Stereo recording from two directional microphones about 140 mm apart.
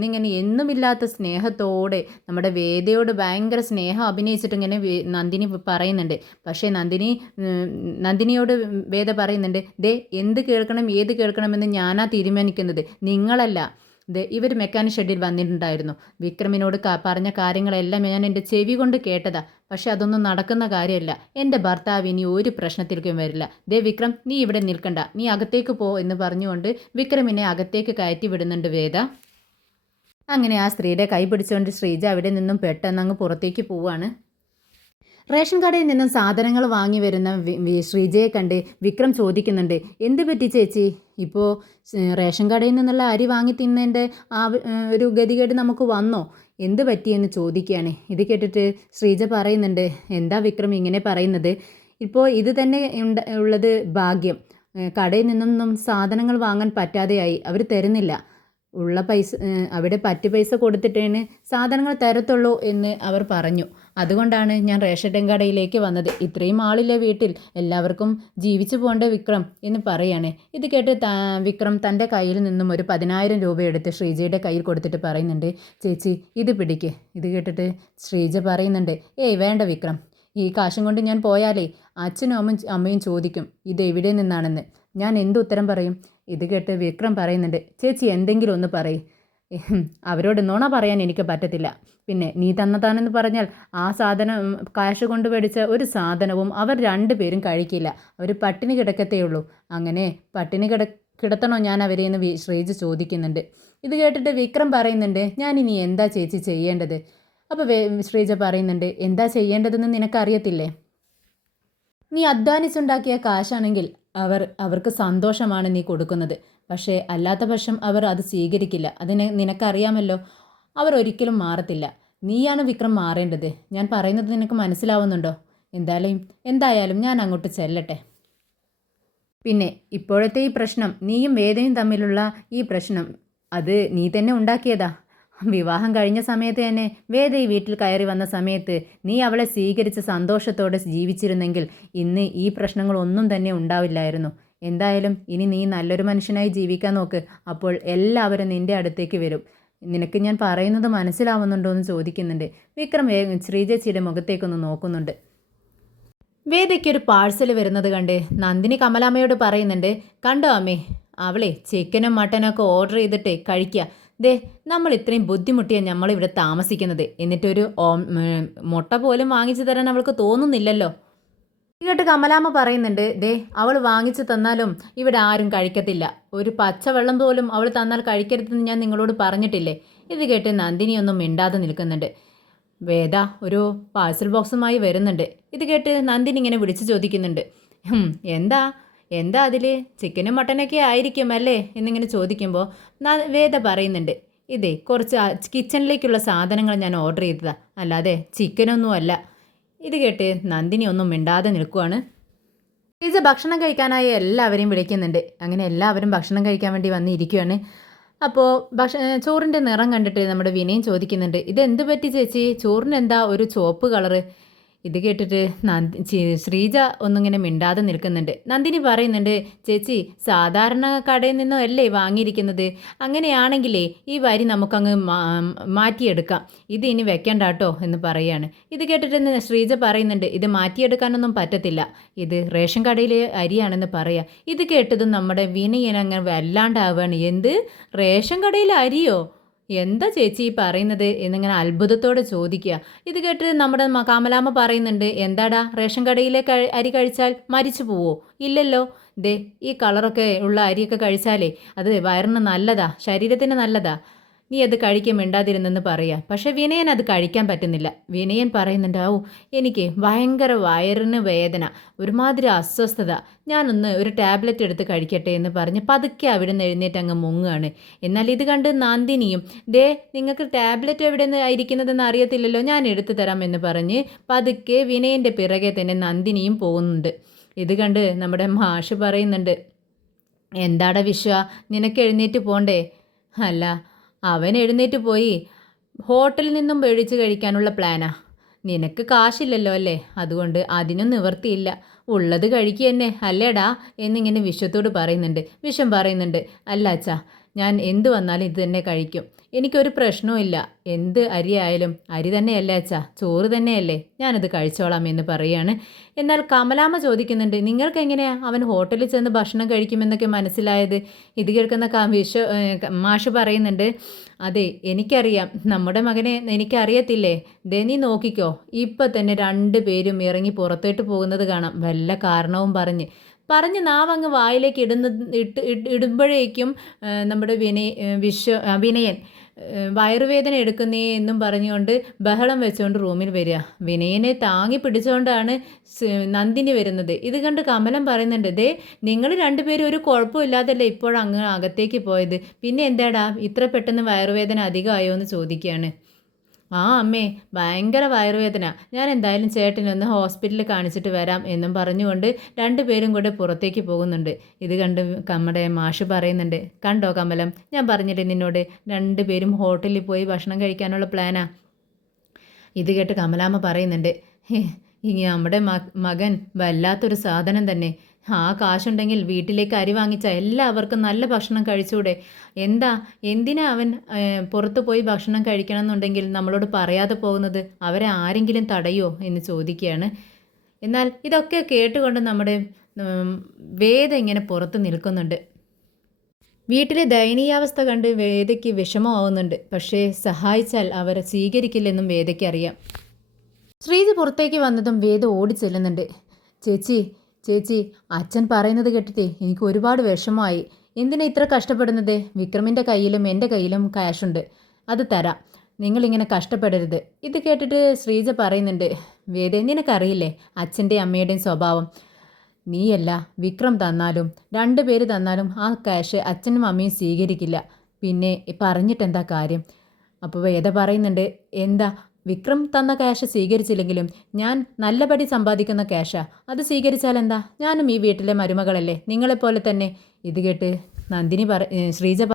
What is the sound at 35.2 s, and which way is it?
Speech, 25° left (ahead or behind).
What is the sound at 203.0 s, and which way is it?
Speech, 25° left (ahead or behind).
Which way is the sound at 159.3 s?
40° left (ahead or behind).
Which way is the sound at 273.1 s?
40° left (ahead or behind).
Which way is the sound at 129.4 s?
20° left (ahead or behind).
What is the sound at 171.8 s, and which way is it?
A woman's voice, 25° left (ahead or behind).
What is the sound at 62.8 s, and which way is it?
Speech, 50° left (ahead or behind).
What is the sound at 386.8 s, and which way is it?
A woman's voice, 65° left (ahead or behind).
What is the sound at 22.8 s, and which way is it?
A woman's voice, 35° left (ahead or behind).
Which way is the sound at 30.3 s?
20° left (ahead or behind).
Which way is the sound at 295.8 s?
35° left (ahead or behind).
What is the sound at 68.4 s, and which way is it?
A woman's voice, 35° left (ahead or behind).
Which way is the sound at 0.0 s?
25° left (ahead or behind).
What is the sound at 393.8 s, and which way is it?
A woman's voice, 35° left (ahead or behind).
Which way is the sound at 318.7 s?
35° left (ahead or behind).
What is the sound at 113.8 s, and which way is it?
Speech, 40° left (ahead or behind).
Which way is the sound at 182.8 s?
40° left (ahead or behind).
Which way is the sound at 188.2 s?
50° left (ahead or behind).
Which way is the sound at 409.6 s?
40° left (ahead or behind).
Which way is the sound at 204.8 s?
20° left (ahead or behind).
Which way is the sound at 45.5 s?
20° left (ahead or behind).